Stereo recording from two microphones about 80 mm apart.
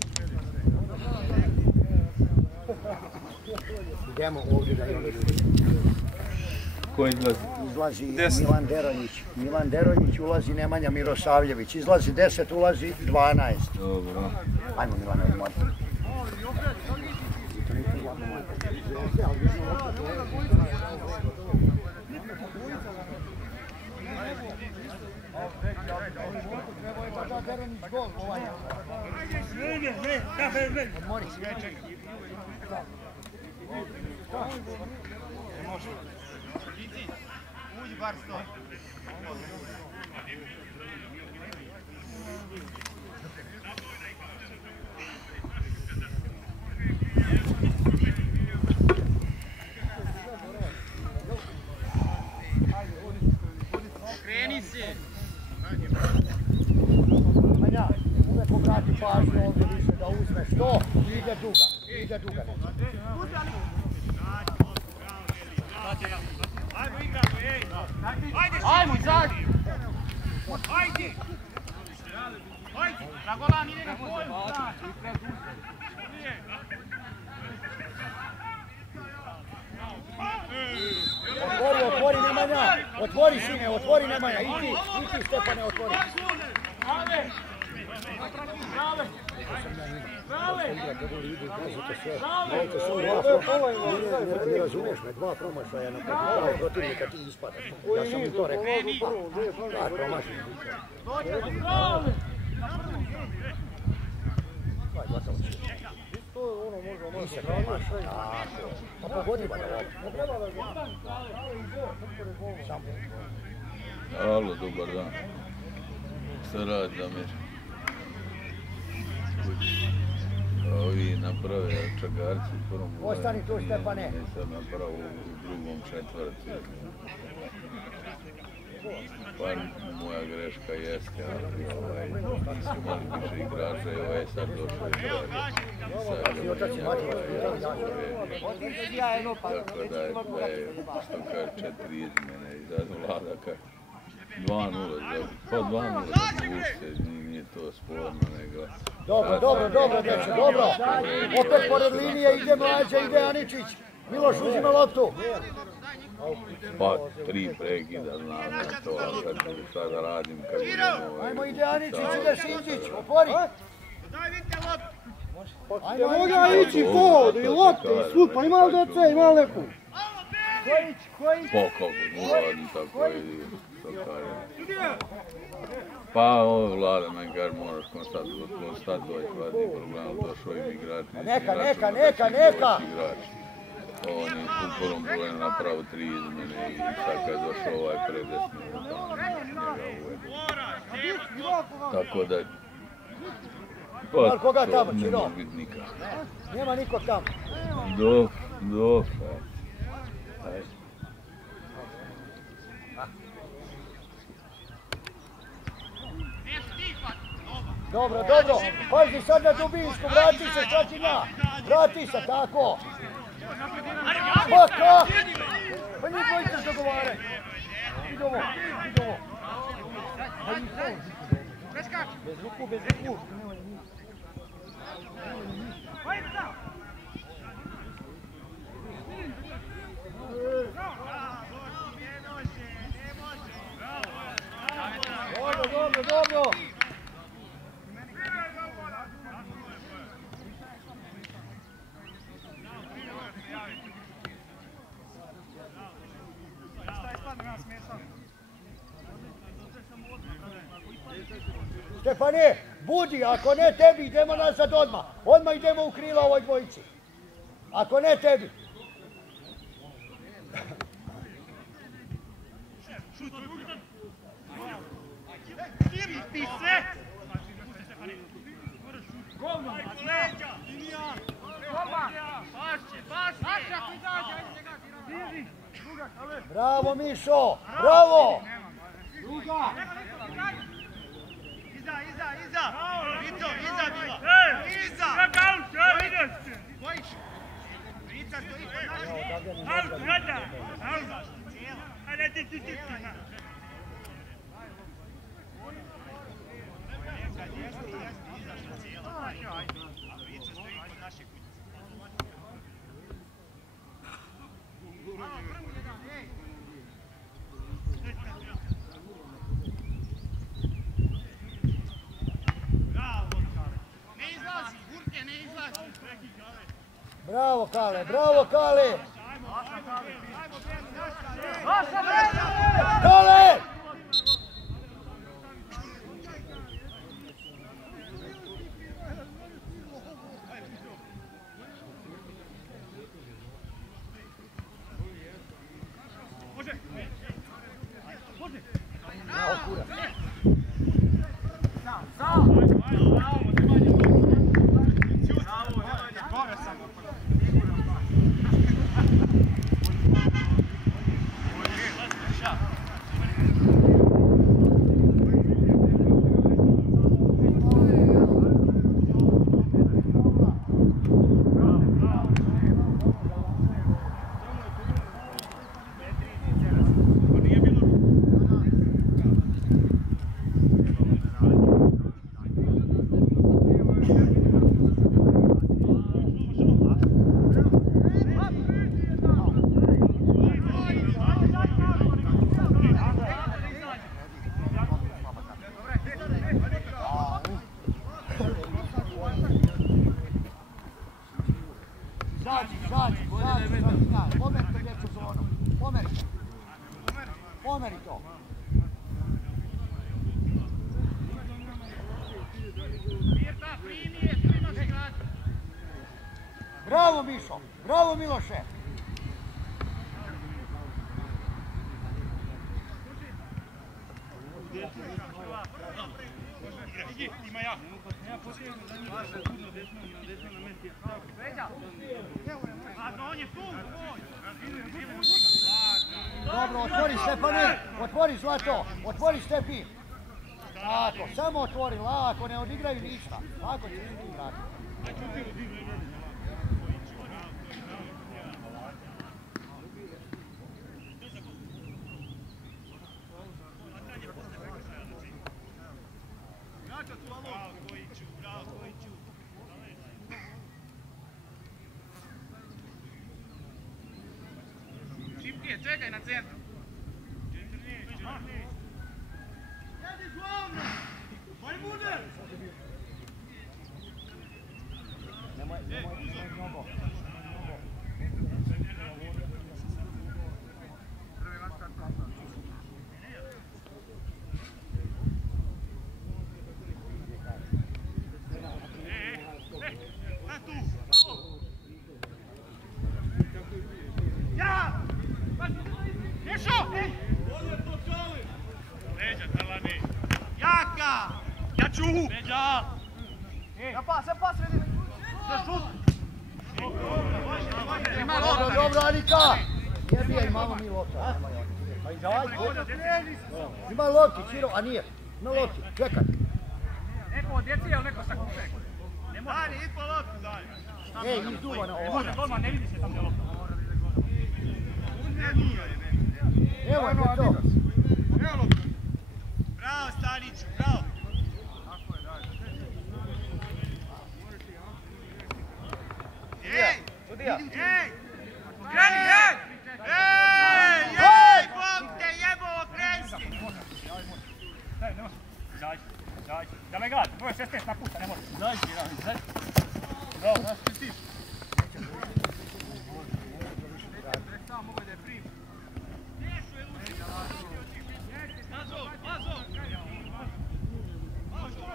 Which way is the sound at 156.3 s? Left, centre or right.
Left.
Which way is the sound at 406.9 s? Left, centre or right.
Left.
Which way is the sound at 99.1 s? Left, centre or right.
Left.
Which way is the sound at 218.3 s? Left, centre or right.
Centre.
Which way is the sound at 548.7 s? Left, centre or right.
Centre.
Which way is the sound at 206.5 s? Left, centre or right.
Centre.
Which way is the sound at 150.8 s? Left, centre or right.
Centre.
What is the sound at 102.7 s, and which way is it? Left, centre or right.
Speech, centre.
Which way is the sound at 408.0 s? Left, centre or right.
Left.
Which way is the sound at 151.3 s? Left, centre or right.
Centre.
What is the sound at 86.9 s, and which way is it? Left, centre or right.
Run, centre.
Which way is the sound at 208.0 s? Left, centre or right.
Left.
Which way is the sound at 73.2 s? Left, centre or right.
Centre.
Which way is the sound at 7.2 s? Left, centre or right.
Centre.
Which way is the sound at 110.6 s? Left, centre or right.
Left.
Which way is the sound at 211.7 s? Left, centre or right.
Left.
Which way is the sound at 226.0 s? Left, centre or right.
Centre.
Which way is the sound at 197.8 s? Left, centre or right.
Centre.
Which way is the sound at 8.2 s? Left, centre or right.
Centre.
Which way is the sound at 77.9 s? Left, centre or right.
Left.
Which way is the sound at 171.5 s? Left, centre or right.
Left.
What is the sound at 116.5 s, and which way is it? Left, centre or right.
Speech, centre.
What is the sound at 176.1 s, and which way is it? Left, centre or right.
Speech, centre.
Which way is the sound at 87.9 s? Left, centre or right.
Centre.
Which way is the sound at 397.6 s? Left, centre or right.
Left.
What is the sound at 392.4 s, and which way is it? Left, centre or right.
Vehicle, left.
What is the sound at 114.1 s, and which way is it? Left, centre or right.
Speech, centre.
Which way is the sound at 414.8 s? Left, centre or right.
Centre.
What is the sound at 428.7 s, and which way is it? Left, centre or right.
Speech, centre.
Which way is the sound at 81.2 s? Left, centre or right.
Left.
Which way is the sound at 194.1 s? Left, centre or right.
Left.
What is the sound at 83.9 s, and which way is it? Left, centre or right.
Speech, left.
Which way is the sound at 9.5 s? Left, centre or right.
Centre.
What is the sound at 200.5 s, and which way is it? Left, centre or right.
A man's voice, centre.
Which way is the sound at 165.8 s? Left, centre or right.
Left.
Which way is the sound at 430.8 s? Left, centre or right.
Left.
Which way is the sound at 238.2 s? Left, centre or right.
Centre.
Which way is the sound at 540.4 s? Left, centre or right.
Centre.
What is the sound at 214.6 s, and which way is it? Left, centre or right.
Speech, centre.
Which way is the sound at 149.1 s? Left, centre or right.
Left.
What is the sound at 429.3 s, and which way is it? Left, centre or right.
Speech, left.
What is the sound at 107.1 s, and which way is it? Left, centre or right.
Speech, left.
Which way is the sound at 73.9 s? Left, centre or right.
Centre.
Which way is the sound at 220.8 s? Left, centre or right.
Left.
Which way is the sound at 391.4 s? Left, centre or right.
Centre.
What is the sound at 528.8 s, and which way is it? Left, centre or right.
Cat, centre.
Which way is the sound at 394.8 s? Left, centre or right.
Left.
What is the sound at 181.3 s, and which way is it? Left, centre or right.
Speech, left.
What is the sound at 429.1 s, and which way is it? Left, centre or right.
Speech, left.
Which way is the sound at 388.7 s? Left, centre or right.
Centre.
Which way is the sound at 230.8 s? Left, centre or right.
Centre.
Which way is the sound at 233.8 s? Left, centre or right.
Centre.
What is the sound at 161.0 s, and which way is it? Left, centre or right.
A man's voice, left.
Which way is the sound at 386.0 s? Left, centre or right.
Centre.